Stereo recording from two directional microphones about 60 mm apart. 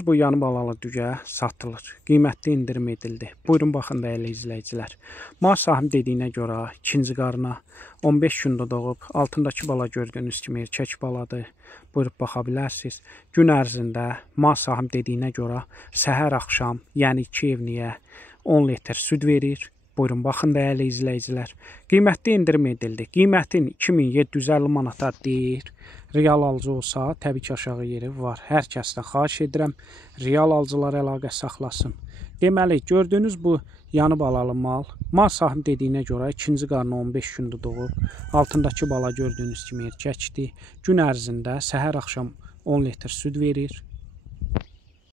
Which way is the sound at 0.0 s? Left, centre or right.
Left.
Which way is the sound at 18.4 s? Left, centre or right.
Left.